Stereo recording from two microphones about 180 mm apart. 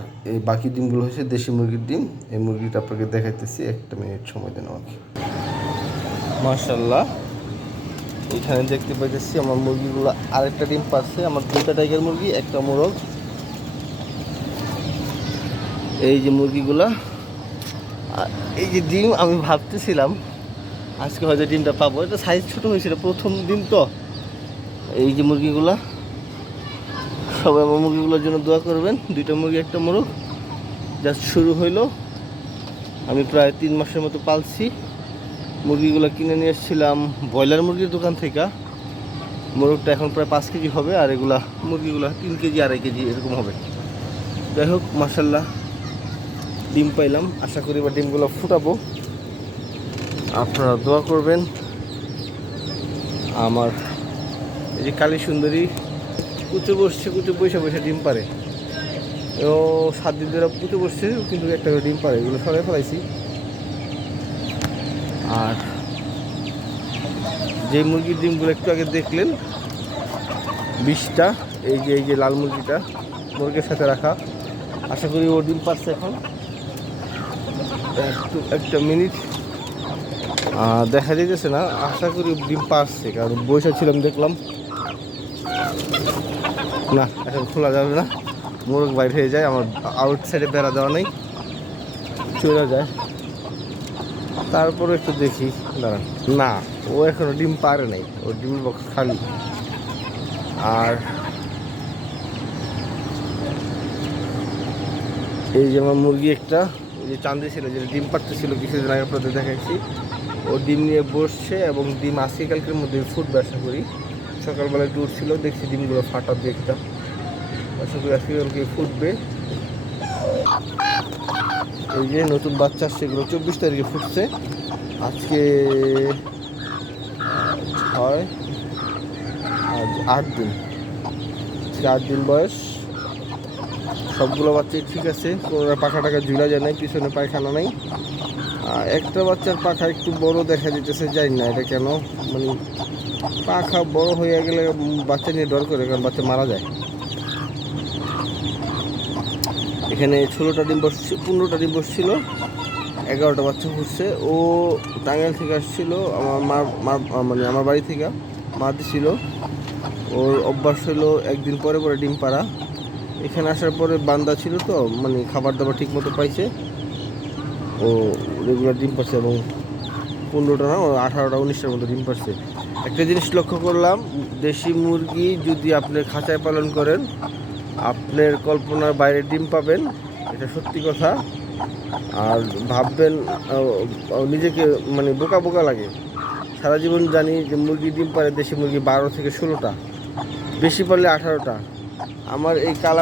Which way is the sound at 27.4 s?
10° left (ahead or behind).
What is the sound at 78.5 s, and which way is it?
Speech, 5° right (ahead or behind).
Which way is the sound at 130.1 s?
20° left (ahead or behind).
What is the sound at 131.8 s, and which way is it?
Speech, 25° left (ahead or behind).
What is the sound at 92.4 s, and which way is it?
Speech, 20° left (ahead or behind).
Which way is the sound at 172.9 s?
10° left (ahead or behind).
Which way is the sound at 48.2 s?
25° left (ahead or behind).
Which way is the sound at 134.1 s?
20° left (ahead or behind).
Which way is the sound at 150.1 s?
15° left (ahead or behind).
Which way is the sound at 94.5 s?
15° left (ahead or behind).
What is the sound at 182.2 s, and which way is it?
Speech, 15° left (ahead or behind).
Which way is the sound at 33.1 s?
10° left (ahead or behind).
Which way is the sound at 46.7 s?
50° left (ahead or behind).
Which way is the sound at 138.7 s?
15° left (ahead or behind).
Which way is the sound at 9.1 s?
20° left (ahead or behind).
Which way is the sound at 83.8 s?
50° left (ahead or behind).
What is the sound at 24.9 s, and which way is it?
Speech, 5° left (ahead or behind).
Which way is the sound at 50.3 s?
5° left (ahead or behind).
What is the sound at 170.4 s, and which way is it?
Speech, 15° left (ahead or behind).